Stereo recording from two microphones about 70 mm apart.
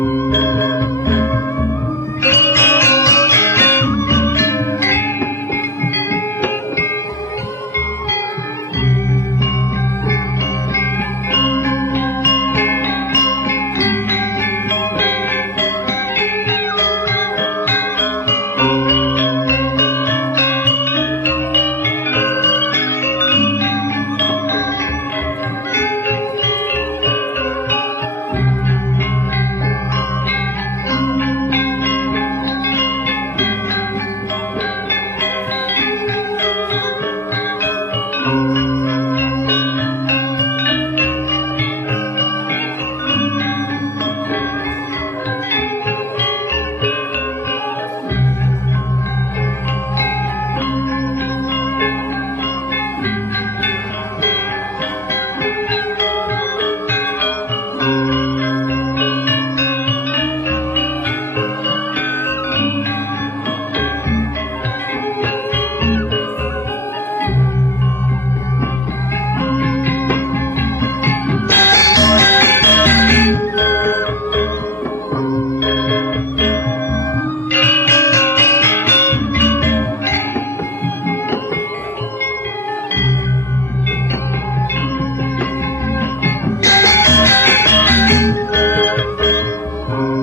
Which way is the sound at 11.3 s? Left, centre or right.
Left.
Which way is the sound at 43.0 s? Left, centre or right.
Left.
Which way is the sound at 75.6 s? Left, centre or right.
Left.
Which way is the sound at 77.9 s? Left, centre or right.
Left.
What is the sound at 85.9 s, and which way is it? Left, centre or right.
Music, left.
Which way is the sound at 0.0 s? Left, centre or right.
Left.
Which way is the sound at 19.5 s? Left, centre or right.
Left.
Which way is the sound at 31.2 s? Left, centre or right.
Left.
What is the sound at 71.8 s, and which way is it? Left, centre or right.
Music, left.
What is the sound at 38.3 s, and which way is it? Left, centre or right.
Music, left.